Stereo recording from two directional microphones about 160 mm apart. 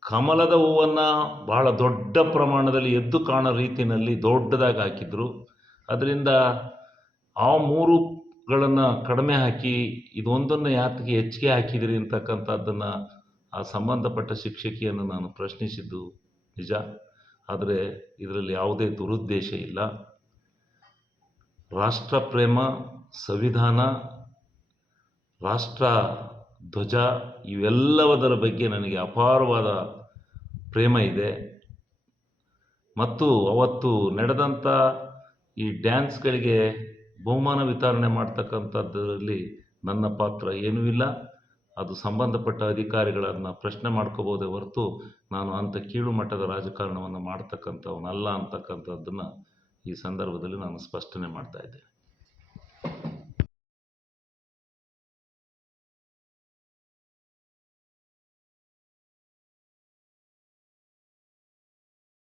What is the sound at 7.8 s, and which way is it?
Speech, centre (ahead or behind).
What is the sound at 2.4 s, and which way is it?
Speech, centre (ahead or behind).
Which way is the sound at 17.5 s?
25° right (ahead or behind).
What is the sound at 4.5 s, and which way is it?
Speech, 20° right (ahead or behind).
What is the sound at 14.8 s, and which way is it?
Speech, 25° right (ahead or behind).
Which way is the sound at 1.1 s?
25° right (ahead or behind).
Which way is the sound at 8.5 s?
25° right (ahead or behind).